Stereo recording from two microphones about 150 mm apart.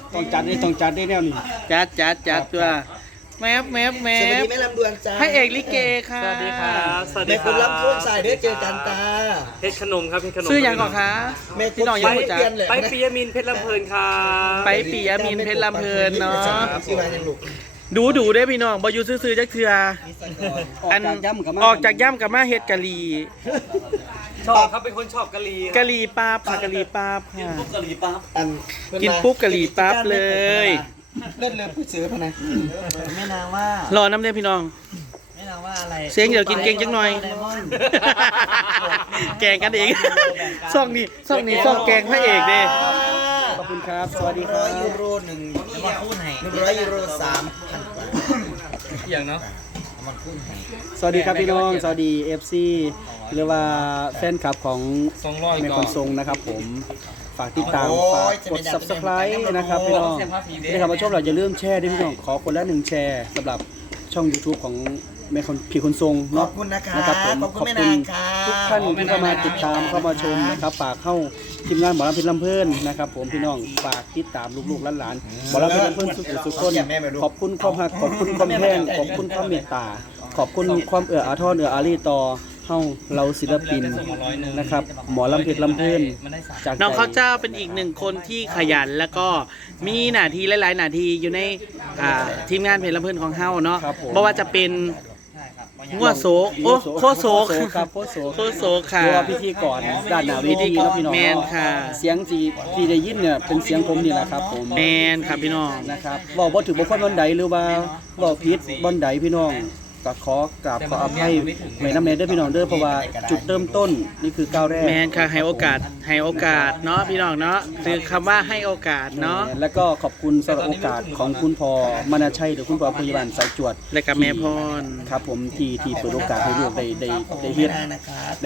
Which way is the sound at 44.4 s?
45° left (ahead or behind).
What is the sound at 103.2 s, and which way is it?
Speech, 5° left (ahead or behind).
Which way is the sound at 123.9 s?
Centre (ahead or behind).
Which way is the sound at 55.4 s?
90° left.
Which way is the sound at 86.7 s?
5° right (ahead or behind).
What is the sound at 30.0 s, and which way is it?
Speech, 15° right (ahead or behind).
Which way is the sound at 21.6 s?
10° left (ahead or behind).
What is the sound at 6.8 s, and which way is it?
Speech, 15° left (ahead or behind).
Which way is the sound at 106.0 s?
15° left (ahead or behind).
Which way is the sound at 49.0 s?
90° left.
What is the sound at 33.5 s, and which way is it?
Speech, 20° right (ahead or behind).